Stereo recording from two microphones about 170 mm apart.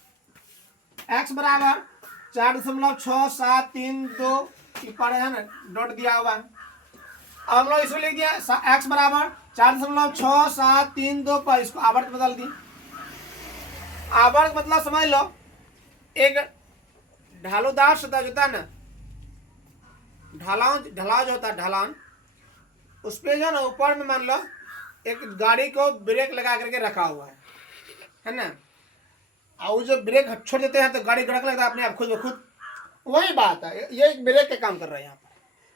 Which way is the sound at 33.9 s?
5° left (ahead or behind).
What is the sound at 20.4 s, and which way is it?
Speech, 15° right (ahead or behind).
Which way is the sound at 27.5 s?
5° right (ahead or behind).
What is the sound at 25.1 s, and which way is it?
Speech, 15° right (ahead or behind).